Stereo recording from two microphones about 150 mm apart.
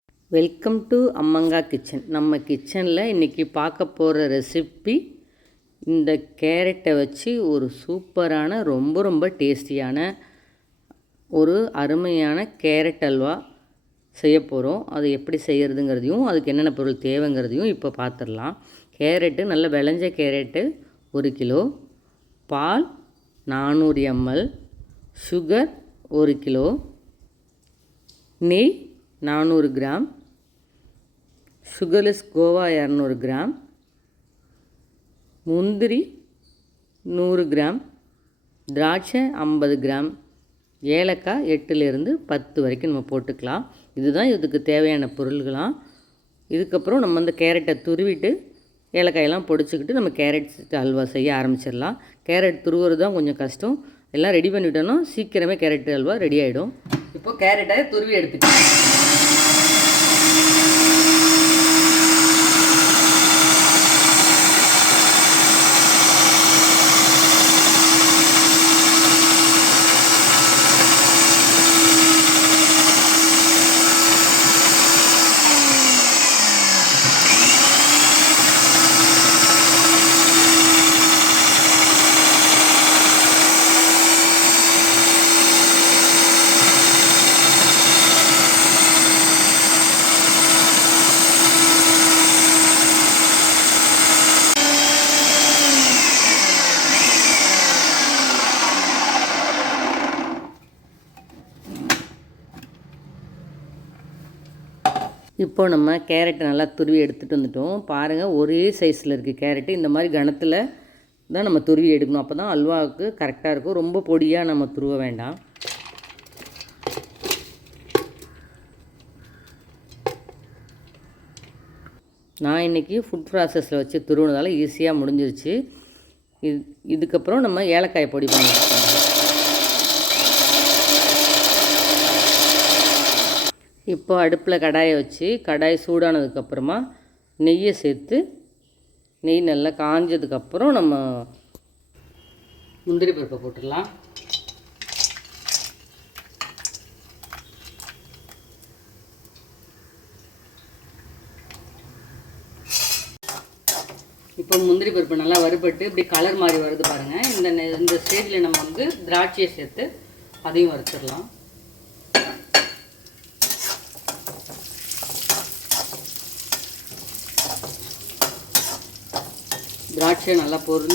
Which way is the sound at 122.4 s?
10° right (ahead or behind).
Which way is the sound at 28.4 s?
15° right (ahead or behind).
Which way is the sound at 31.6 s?
15° right (ahead or behind).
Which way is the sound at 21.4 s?
5° right (ahead or behind).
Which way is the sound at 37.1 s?
15° right (ahead or behind).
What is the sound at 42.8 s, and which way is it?
Speech, 10° right (ahead or behind).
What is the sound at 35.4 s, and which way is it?
Speech, 20° right (ahead or behind).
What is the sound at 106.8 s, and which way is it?
Speech, 15° right (ahead or behind).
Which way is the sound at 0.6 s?
15° right (ahead or behind).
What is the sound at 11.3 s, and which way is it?
Speech, 10° right (ahead or behind).